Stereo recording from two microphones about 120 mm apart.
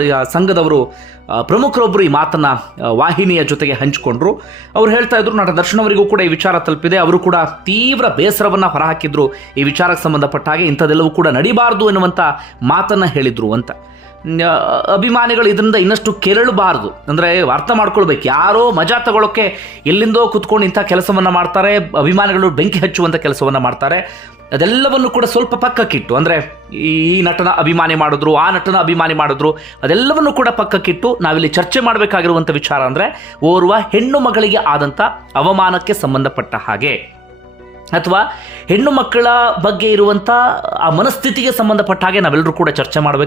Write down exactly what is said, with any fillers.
ಸಂಘದವರು ಪ್ರಮುಖರೊಬ್ಬರು ಈ ಮಾತನ್ನು ವಾಹಿನಿಯ ಜೊತೆಗೆ ಹಂಚಿಕೊಂಡ್ರು. ಅವರು ಹೇಳ್ತಾ ಇದ್ರು, ನಟ ದರ್ಶನ್ ಅವರಿಗೂ ಕೂಡ ಈ ವಿಚಾರ ತಲುಪಿದೆ, ಅವರು ಕೂಡ ತೀವ್ರ ಬೇಸರವನ್ನು ಹೊರಹಾಕಿದ್ರು ಈ ವಿಚಾರಕ್ಕೆ ಸಂಬಂಧಪಟ್ಟ ಹಾಗೆ, ಇಂಥದ್ದೆಲ್ಲವೂ ಕೂಡ ನಡಿಬಾರ್ದು ಎನ್ನುವಂಥ ಮಾತನ್ನು ಹೇಳಿದರು ಅಂತ. ಅಭಿಮಾನಿಗಳು ಇದರಿಂದ ಇನ್ನಷ್ಟು ಕೆರಳಬಾರ್ದು, ಅಂದರೆ ಅರ್ಥ ಮಾಡ್ಕೊಳ್ಬೇಕು, ಯಾರೋ ಮಜಾ ತಗೊಳ್ಳೋಕ್ಕೆ ಎಲ್ಲಿಂದೋ ಕುತ್ಕೊಂಡು ಇಂಥ ಕೆಲಸವನ್ನು ಮಾಡ್ತಾರೆ, ಅಭಿಮಾನಿಗಳು ಬೆಂಕಿ ಹಚ್ಚುವಂಥ ಕೆಲಸವನ್ನು ಮಾಡ್ತಾರೆ. ಅದೆಲ್ಲವನ್ನು ಕೂಡ ಸ್ವಲ್ಪ ಪಕ್ಕಕ್ಕಿಟ್ಟು, ಅಂದರೆ ಈ ನಟನ ಅಭಿಮಾನಿ ಮಾಡಿದ್ರು, ಆ ನಟನ ಅಭಿಮಾನಿ ಮಾಡಿದ್ರು, ಅದೆಲ್ಲವನ್ನು ಕೂಡ ಪಕ್ಕಕ್ಕಿಟ್ಟು ನಾವಿಲ್ಲಿ ಚರ್ಚೆ ಮಾಡಬೇಕಾಗಿರುವಂಥ ವಿಚಾರ ಅಂದರೆ ಓರ್ವ ಹೆಣ್ಣು ಮಗಳಿಗೆ ಆದಂಥ ಅವಮಾನಕ್ಕೆ ಸಂಬಂಧಪಟ್ಟ ಹಾಗೆ, ಅಥವಾ ಹೆಣ್ಣು ಮಕ್ಕಳ ಬಗ್ಗೆ ಇರುವಂಥ ಆ ಮನಸ್ಥಿತಿಗೆ ಸಂಬಂಧಪಟ್ಟ ಹಾಗೆ ನಾವೆಲ್ಲರೂ ಕೂಡ ಚರ್ಚೆ ಮಾಡಬೇಕು.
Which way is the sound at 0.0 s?
25° right (ahead or behind).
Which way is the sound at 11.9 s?
15° right (ahead or behind).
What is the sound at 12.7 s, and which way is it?
Speech, 30° right (ahead or behind).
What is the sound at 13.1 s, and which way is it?
Speech, 20° right (ahead or behind).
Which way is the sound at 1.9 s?
20° right (ahead or behind).